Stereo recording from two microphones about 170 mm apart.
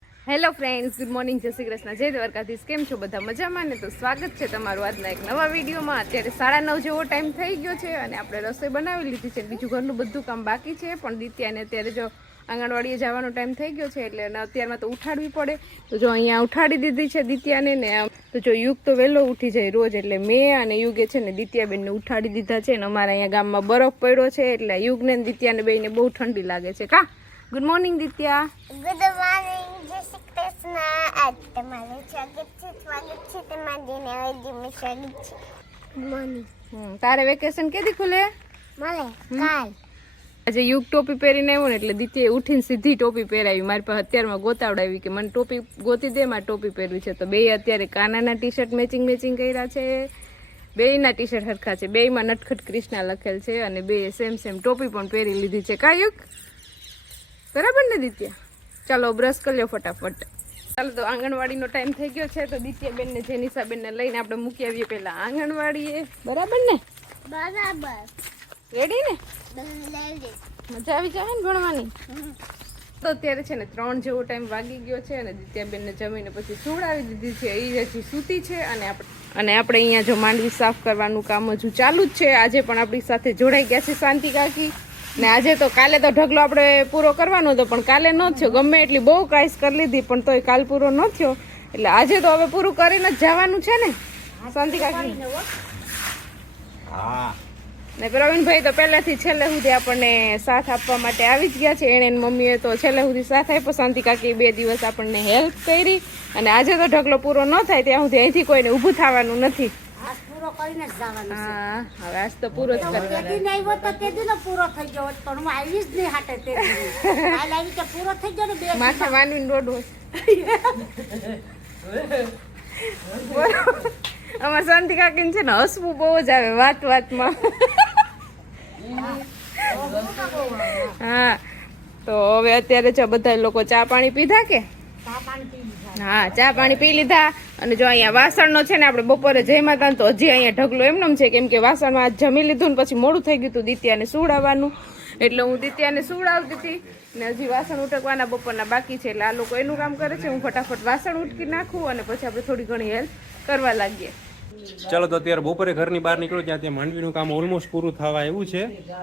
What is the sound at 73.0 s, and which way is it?
Speech, 15° left (ahead or behind).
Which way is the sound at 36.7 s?
20° left (ahead or behind).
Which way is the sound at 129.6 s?
15° left (ahead or behind).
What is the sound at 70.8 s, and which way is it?
Speech, 25° right (ahead or behind).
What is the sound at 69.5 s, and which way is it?
Speech, 20° left (ahead or behind).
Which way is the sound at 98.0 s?
15° left (ahead or behind).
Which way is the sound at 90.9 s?
15° left (ahead or behind).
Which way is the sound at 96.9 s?
30° left (ahead or behind).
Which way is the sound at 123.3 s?
15° left (ahead or behind).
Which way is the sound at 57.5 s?
20° left (ahead or behind).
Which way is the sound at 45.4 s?
25° left (ahead or behind).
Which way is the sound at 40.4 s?
15° left (ahead or behind).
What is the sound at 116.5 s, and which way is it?
A woman's voice, 15° left (ahead or behind).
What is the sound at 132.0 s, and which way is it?
Speech, 20° left (ahead or behind).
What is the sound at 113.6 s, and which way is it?
A woman's voice, 10° left (ahead or behind).